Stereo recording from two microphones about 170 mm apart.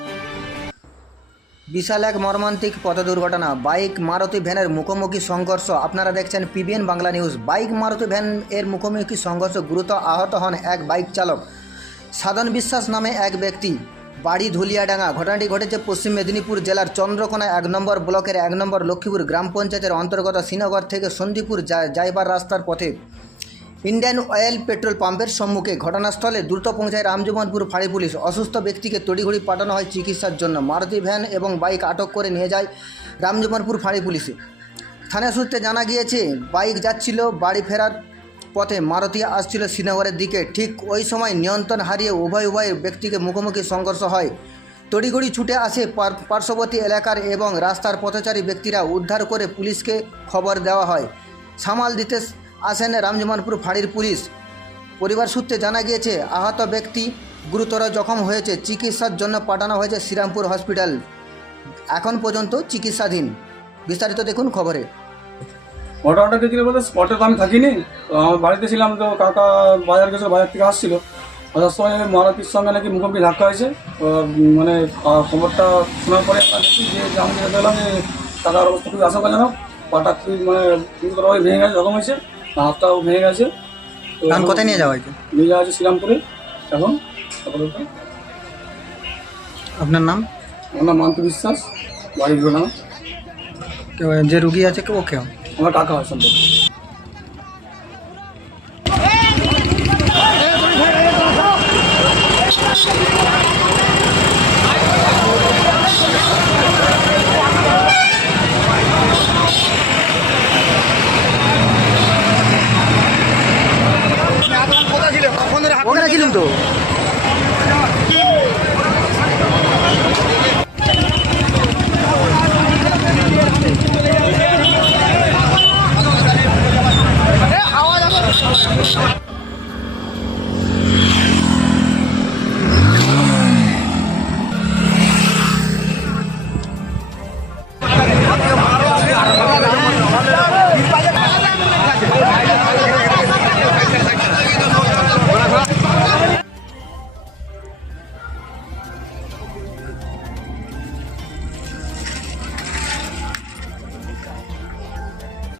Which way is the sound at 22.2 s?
15° right (ahead or behind).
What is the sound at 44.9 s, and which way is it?
Speech, 20° right (ahead or behind).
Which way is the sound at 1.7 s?
20° right (ahead or behind).